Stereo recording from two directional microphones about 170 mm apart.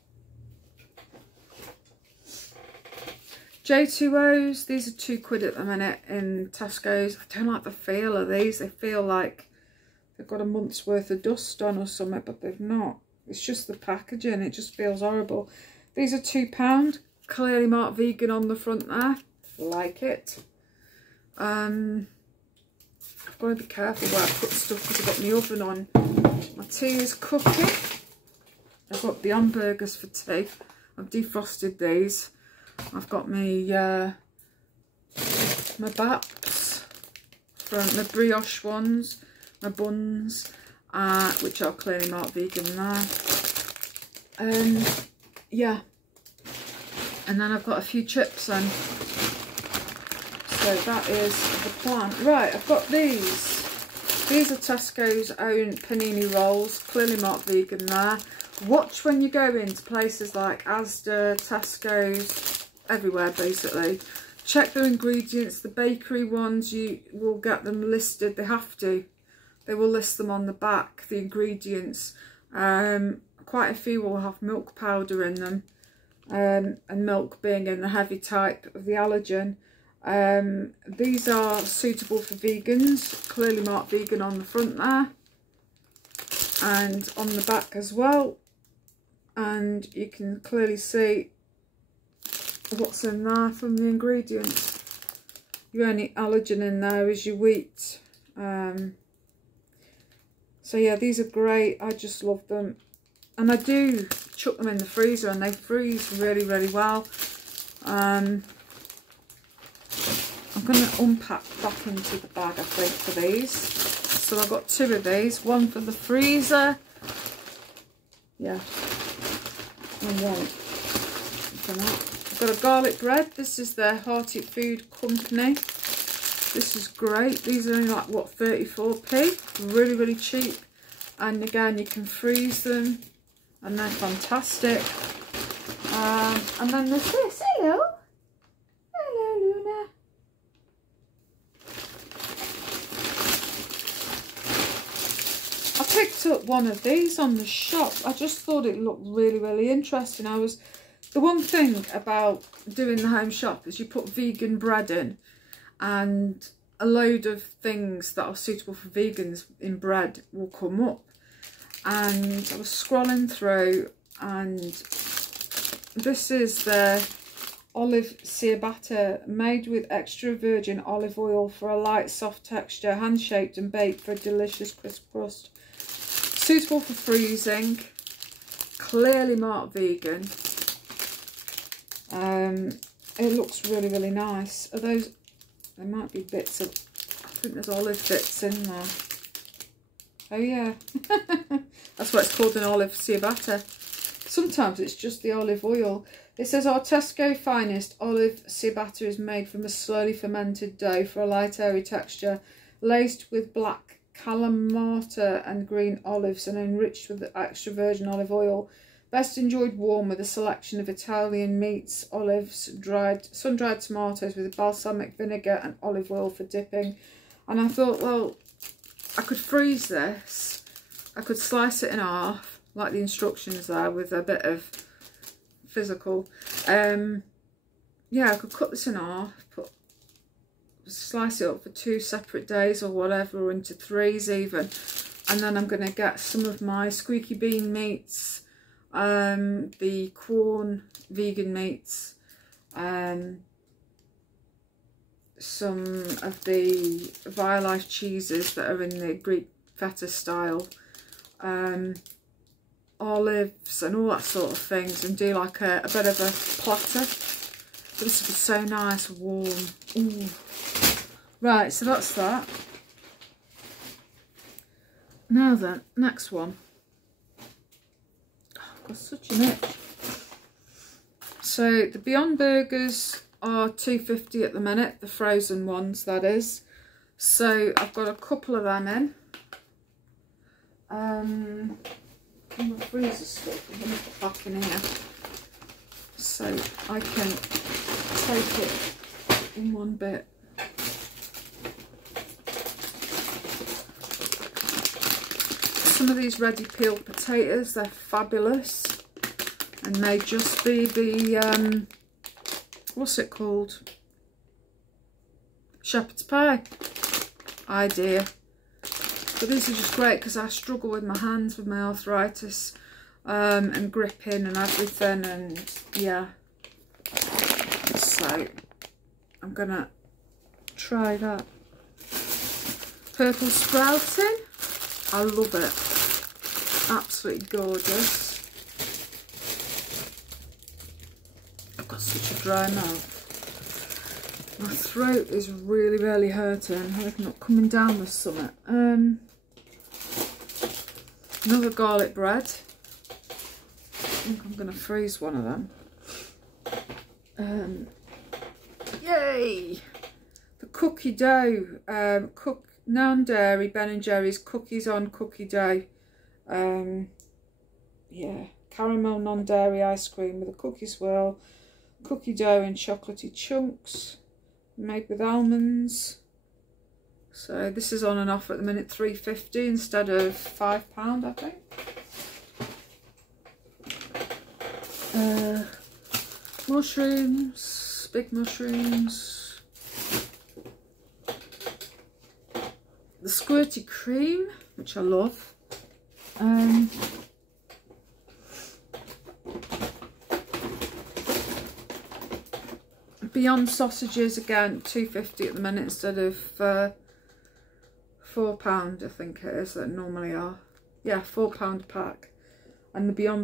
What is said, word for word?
J two Os, these are two quid at the minute in Tesco's. I don't like the feel of these. They feel like they've got a month's worth of dust on or something, but they've not. It's just the packaging, it just feels horrible. These are two pounds, clearly marked vegan on the front there. Like it. Um, I've got to be careful where I put stuff because I've got my oven on. My tea is cooking. I've got Beyond Burgers for tea. I've defrosted these. I've got my uh, my baps, from my brioche ones, my buns, uh, which are clearly marked vegan there. Um, yeah, and then I've got a few chips and so that is the plan. Right, I've got these. These are Tesco's own panini rolls, clearly marked vegan there. Watch when you go into places like Asda, Tesco's, everywhere basically. Check their ingredients. The bakery ones, you will get them listed. They have to. They will list them on the back, the ingredients. Um, quite a few will have milk powder in them. Um, and milk being in the heavy type of the allergen. Um, these are suitable for vegans. Clearly marked vegan on the front there. And on the back as well. And you can clearly see what's in there from the ingredients. Your only allergen in there is your wheat. Um, so yeah, these are great. I just love them. And I do chuck them in the freezer and they freeze really, really well. Um, I'm going to unpack back into the bag, I think, for these. So I've got two of these. One for the freezer. Yeah. And one for that. Got a garlic bread. This is the Hearty Food Company. This is great. These are only like what, thirty-four p, really really cheap, and again you can freeze them and they're fantastic. Um, and then there's this. Hello, hello Luna. I picked up one of these on the shop. I just thought it looked really really interesting. I was The one thing about doing the home shop is you put vegan bread in and a load of things that are suitable for vegans in bread will come up. And I was scrolling through and this is the olive ciabatta made with extra virgin olive oil for a light soft texture, hand shaped and baked for a delicious crisp crust. Suitable for freezing, clearly marked vegan. Um, it looks really, really nice. Are those, there might be bits of, I think there's olive bits in there. Oh yeah, that's why it's called an olive ciabatta. Sometimes it's just the olive oil. It says our Tesco finest olive ciabatta is made from a slowly fermented dough for a light airy texture, laced with black Kalamata and green olives and enriched with extra virgin olive oil. Best enjoyed warm with a selection of Italian meats, olives, dried, sun-dried tomatoes with balsamic vinegar and olive oil for dipping. And I thought, well, I could freeze this. I could slice it in half, like the instructions there, with a bit of physical. Um, yeah, I could cut this in half, put, slice it up for two separate days or whatever, or into threes even. And then I'm going to get some of my squeaky bean meats, um, the Quorn vegan meats, um, some of the Violife cheeses that are in the Greek feta style, um, olives and all that sort of things, and do like a, a bit of a platter. But this would be so nice, warm. Ooh. Right, so that's that. Now then, next one. Oh, I've got such an itch. So the Beyond Burgers are two fifty at the minute, the frozen ones that is. So I've got a couple of them in. Um, my freezer stuff, I'm going to put back in here. So I can take it in one bit. Some of these ready peeled potatoes, they're fabulous, and they just be the um, what's it called, shepherd's pie idea. But these are just great because I struggle with my hands with my arthritis, um, and gripping and everything, and yeah, so I'm gonna try that. Purple sprouting, I love it. Absolutely gorgeous. I've got such a dry mouth. My throat is really, really hurting. I'm not coming down with something. Um, another garlic bread. I think I'm going to freeze one of them. Um, yay! The cookie dough. Um, cook non-dairy Ben and Jerry's cookies on cookie dough. Um, yeah, caramel non-dairy ice cream with a cookie swirl, cookie dough in chocolatey chunks, made with almonds. So this is on and off at the minute, three fifty instead of five pound, I think. Uh, mushrooms, big mushrooms. The squirty cream, which I love. Um, Beyond sausages again, two fifty at the minute instead of uh, four pound. I think it is that normally are. Yeah, four pound a pack, and the Beyond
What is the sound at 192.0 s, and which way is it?
Speech, 5° left (ahead or behind).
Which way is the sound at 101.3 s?
5° left (ahead or behind).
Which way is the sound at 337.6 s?
15° right (ahead or behind).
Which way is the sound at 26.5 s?
10° left (ahead or behind).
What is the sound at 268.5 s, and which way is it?
Whispering, 10° right (ahead or behind).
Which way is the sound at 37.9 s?
10° left (ahead or behind).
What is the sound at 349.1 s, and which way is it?
Speech, 15° right (ahead or behind).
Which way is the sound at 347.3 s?
20° right (ahead or behind).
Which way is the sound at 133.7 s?
5° right (ahead or behind).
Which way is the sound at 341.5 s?
5° left (ahead or behind).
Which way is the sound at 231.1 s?
Centre (ahead or behind).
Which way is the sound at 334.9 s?
15° left (ahead or behind).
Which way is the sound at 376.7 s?
5° left (ahead or behind).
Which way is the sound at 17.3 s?
10° left (ahead or behind).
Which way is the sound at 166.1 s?
10° left (ahead or behind).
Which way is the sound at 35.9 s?
10° left (ahead or behind).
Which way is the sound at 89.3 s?
10° left (ahead or behind).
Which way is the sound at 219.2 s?
10° left (ahead or behind).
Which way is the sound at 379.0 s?
Centre (ahead or behind).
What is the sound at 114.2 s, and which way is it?
Speech, centre (ahead or behind).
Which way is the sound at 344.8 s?
Centre (ahead or behind).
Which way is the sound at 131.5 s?
15° left (ahead or behind).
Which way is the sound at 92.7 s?
15° left (ahead or behind).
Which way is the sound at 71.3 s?
10° left (ahead or behind).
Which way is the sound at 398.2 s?
10° left (ahead or behind).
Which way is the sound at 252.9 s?
5° left (ahead or behind).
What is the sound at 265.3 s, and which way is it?
Speech, 15° right (ahead or behind).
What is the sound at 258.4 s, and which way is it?
Speech, 5° left (ahead or behind).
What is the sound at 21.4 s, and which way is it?
Speech, 5° left (ahead or behind).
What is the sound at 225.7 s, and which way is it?
Speech, 5° left (ahead or behind).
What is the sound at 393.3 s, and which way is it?
Speech, centre (ahead or behind).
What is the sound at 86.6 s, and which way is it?
Speech, 10° left (ahead or behind).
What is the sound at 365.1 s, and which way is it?
Speech, centre (ahead or behind).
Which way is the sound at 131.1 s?
10° left (ahead or behind).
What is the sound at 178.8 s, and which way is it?
Speech, 15° left (ahead or behind).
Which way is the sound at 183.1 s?
10° right (ahead or behind).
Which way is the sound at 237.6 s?
10° left (ahead or behind).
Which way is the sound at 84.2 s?
20° left (ahead or behind).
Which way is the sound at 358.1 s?
5° right (ahead or behind).